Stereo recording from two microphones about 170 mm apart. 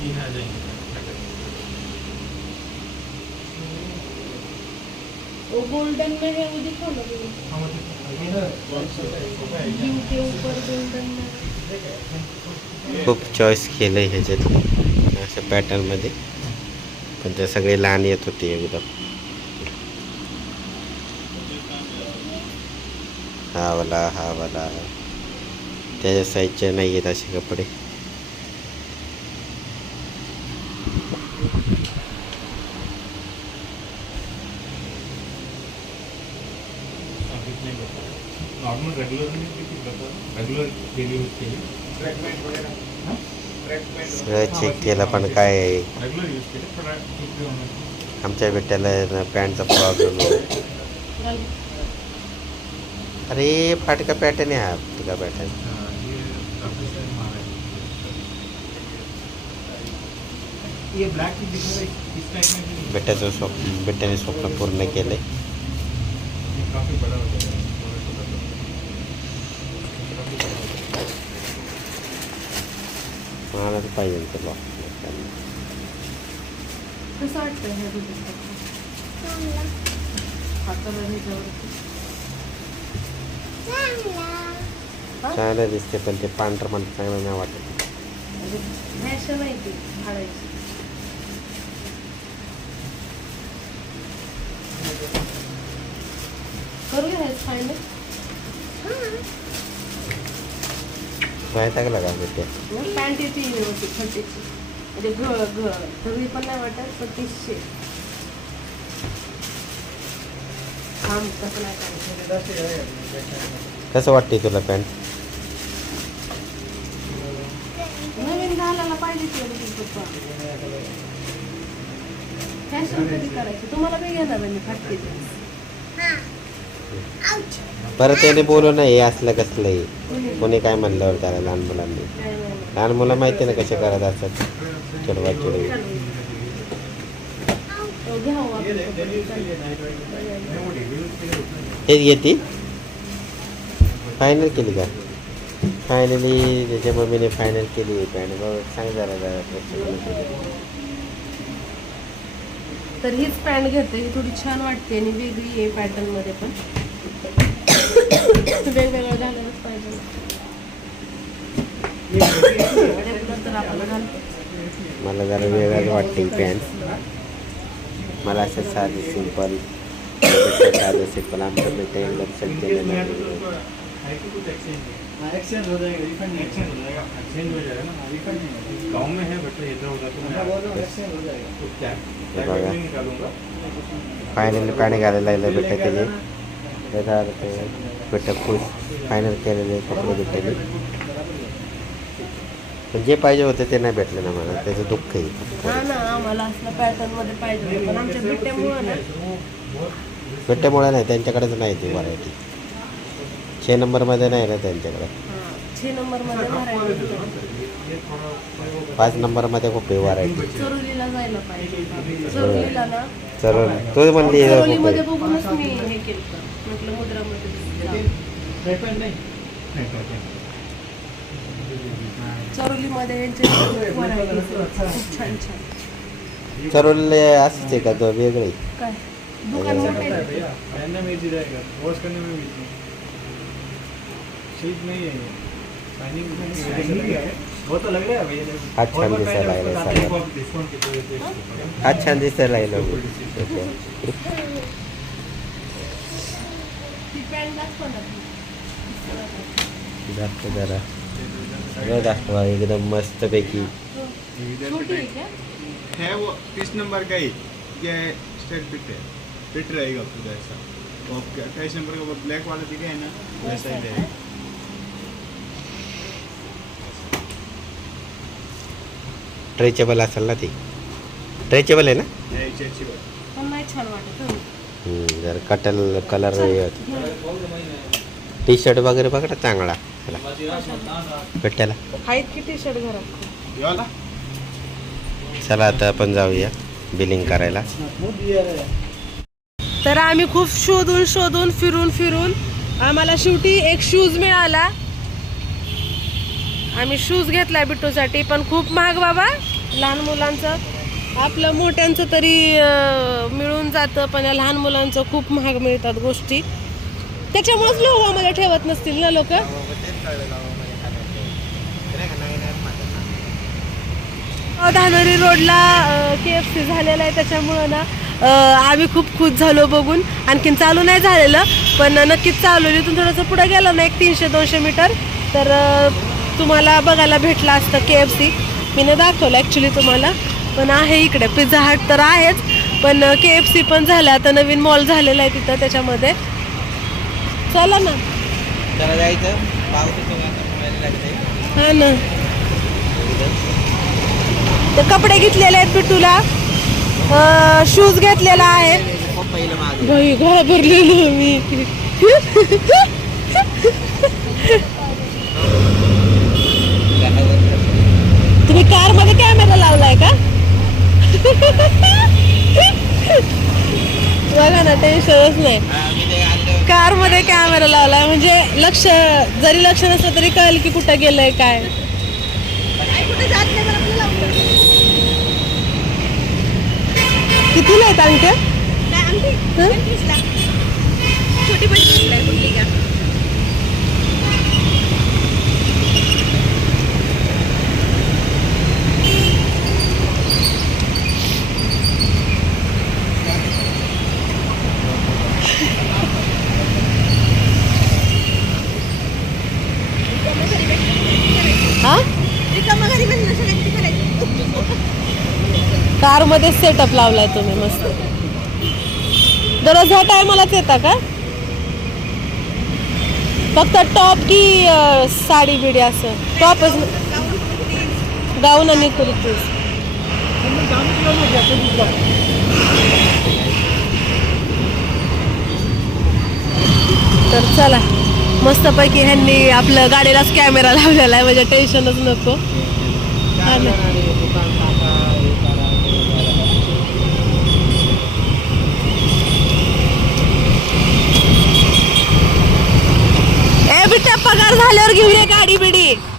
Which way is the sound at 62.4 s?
15° left (ahead or behind).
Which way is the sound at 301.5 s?
70° left (ahead or behind).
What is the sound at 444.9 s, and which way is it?
Speech, 30° left (ahead or behind).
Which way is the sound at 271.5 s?
10° left (ahead or behind).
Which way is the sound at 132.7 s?
30° left (ahead or behind).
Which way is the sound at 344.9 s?
10° left (ahead or behind).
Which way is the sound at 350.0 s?
50° left (ahead or behind).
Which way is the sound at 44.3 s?
15° left (ahead or behind).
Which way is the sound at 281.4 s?
15° left (ahead or behind).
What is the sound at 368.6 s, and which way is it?
Speech, 55° left (ahead or behind).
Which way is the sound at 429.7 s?
25° left (ahead or behind).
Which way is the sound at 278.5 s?
25° left (ahead or behind).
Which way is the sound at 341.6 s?
55° left (ahead or behind).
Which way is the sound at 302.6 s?
15° left (ahead or behind).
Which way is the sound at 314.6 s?
10° right (ahead or behind).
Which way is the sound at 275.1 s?
15° left (ahead or behind).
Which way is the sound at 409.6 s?
25° left (ahead or behind).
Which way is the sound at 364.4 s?
50° left (ahead or behind).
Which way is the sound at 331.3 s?
20° left (ahead or behind).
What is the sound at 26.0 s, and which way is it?
Speech, 5° left (ahead or behind).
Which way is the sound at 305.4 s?
45° left (ahead or behind).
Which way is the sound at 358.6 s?
40° left (ahead or behind).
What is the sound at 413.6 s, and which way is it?
Speech, 30° left (ahead or behind).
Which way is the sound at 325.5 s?
20° left (ahead or behind).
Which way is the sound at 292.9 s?
65° left (ahead or behind).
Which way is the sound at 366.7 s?
10° left (ahead or behind).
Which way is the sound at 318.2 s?
10° right (ahead or behind).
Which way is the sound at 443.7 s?
20° left (ahead or behind).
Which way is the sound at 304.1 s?
40° left (ahead or behind).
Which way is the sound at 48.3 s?
10° left (ahead or behind).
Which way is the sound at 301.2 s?
55° left (ahead or behind).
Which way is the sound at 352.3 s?
25° left (ahead or behind).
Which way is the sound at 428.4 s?
5° left (ahead or behind).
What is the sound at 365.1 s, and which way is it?
Speech, 35° left (ahead or behind).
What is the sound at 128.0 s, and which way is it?
Speech, 30° left (ahead or behind).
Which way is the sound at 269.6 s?
5° left (ahead or behind).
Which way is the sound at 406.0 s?
20° left (ahead or behind).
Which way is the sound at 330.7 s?
5° right (ahead or behind).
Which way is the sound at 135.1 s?
30° left (ahead or behind).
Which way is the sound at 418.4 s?
30° left (ahead or behind).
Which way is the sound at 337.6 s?
35° left (ahead or behind).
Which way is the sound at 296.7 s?
5° left (ahead or behind).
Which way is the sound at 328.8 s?
30° left (ahead or behind).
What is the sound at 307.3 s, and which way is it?
Speech, 55° left (ahead or behind).